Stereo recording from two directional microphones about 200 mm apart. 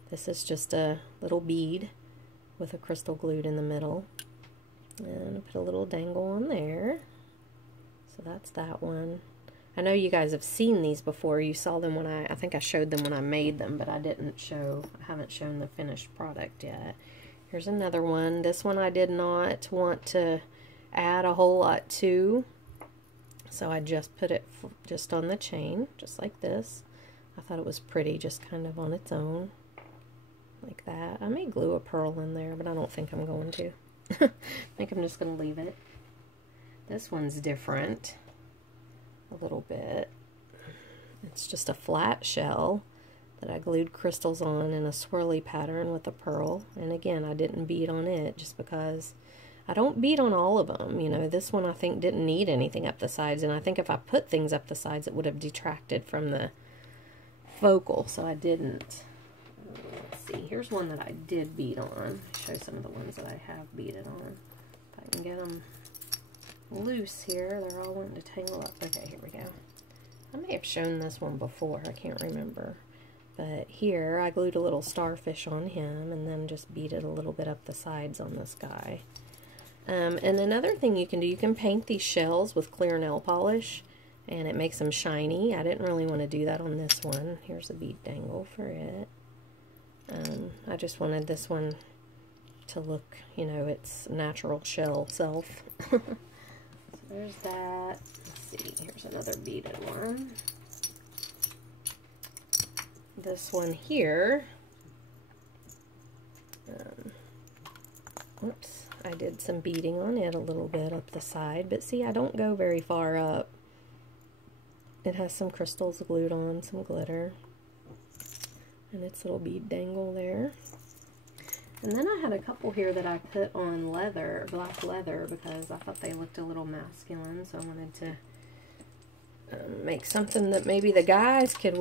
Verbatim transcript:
This is just a little bead with a crystal glued in the middle. And I'll put a little dangle on there. So that's that one. I know you guys have seen these before. You saw them when I, I think I showed them when I made them, but I didn't show, I haven't shown the finished product yet. Here's another one. This one I did not want to add a whole lot to, so I just put it f just on the chain, just like this. I thought it was pretty, just kind of on its own, like that. I may glue a pearl in there, but I don't think I'm going to. I think I'm just going to leave it. This one's different a little bit. It's just a flat shell that I glued crystals on in a swirly pattern with a pearl. And again, I didn't bead on it just because I don't bead on all of them. You know, this one I think didn't need anything up the sides, and I think if I put things up the sides it would have detracted from the focal, so I didn't. Let's see, here's one that I did bead on. I'll show some of the ones that I have beaded on. If I can get them loose here, they're all wanting to tangle up. Okay, here we go. I may have shown this one before, I can't remember. But here, I glued a little starfish on him and then just beaded a little bit up the sides on this guy. Um, and another thing you can do, you can paint these shells with clear nail polish and it makes them shiny. I didn't really want to do that on this one. Here's a bead dangle for it. Um, I just wanted this one to look, you know, its natural shell self. So there's that. Let's see, here's another beaded one. This one here, um, oops, I did some beading on it a little bit up the side, but see, I don't go very far up. It has some crystals glued on, some glitter, and its little bead dangle there. And then I had a couple here that I put on leather, black leather, because I thought they looked a little masculine, so I wanted to um, make something that maybe the guys could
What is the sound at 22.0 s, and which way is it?
Speech, 40° right (ahead or behind).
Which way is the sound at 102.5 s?
15° right (ahead or behind).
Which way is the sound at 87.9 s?
40° right (ahead or behind).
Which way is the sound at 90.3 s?
40° right (ahead or behind).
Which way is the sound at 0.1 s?
35° right (ahead or behind).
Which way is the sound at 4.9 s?
40° right (ahead or behind).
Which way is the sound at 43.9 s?
35° right (ahead or behind).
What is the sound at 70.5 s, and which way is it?
Speech, 45° right (ahead or behind).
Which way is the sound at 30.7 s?
40° right (ahead or behind).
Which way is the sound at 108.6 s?
45° right (ahead or behind).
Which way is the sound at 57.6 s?
40° right (ahead or behind).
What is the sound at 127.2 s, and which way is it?
A woman's voice, 30° right (ahead or behind).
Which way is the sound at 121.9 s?
40° right (ahead or behind).